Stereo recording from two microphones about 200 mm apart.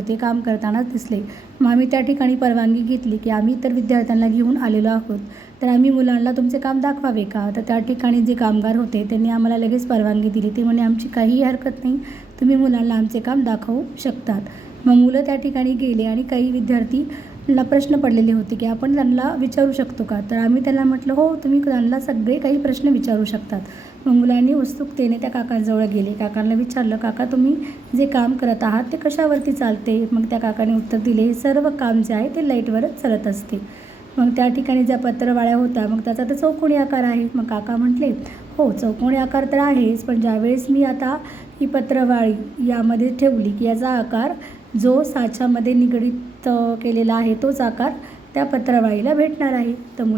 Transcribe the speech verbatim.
ते काम करताना दिसले. मग आम्ही त्या ठिकाणी परवानगी घेतली की आम्ही तर विद्यार्थ्यांना घेऊन आलेलो आहोत, तर आम्ही मुलांना तुमचे काम दाखवावे का. तर त्या ठिकाणी जे कामगार होते त्यांनी आम्हाला लगेच परवानगी दिली. ते म्हणे आमची काहीही हरकत नाही, तुम्ही मुलांना आमचे काम दाखवू शकतात. मग मुलं त्या ठिकाणी गेले आणि काही विद्यार्थीला प्रश्न पडलेले होते की आपण त्यांना विचारू शकतो का. तर आम्ही त्यांना म्हटलं हो, तुम्ही त्यांना सगळे काही प्रश्न विचारू शकतात. मग मुलांनी उत्सुकतेने त्या काकांजवळ गेले. काकांना विचारलं, काका तुम्ही जे काम करत आहात ते कशावरती चालते. मग त्या काकाने उत्तर दिले, हे सर्व काम जे आहे ते लाईटवरच चालत असते. मग त्या ठिकाणी ज्या पत्रवाळ्या होत्या मग त्याचा तर चौकोनी आकार आहे. मग काका म्हटले हो, चौकोनी आकार तर आहेच, पण ज्यावेळेस मी आता ही पत्रवाळी यामध्ये ठेवली की याचा आकार जो साच्यामध्ये निगडीत केलेला आहे तोच आकार त्या पत्रवाळीला भेटणार आहे. तर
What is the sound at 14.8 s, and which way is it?
A woman's voice, 10° right (ahead or behind).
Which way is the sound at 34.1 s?
10° right (ahead or behind).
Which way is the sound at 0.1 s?
15° right (ahead or behind).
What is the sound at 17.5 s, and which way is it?
A woman's voice, 15° right (ahead or behind).